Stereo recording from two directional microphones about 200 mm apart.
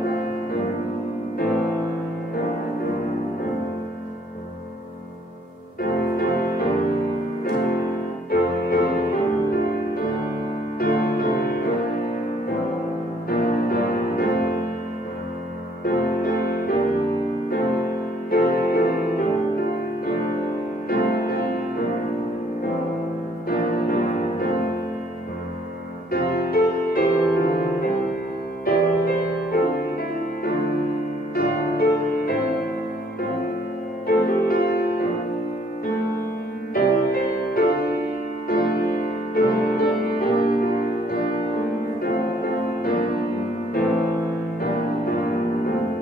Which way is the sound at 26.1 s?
50° left (ahead or behind).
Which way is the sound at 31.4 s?
50° left (ahead or behind).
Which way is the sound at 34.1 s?
45° left (ahead or behind).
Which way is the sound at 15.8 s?
45° left (ahead or behind).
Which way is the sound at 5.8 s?
45° left (ahead or behind).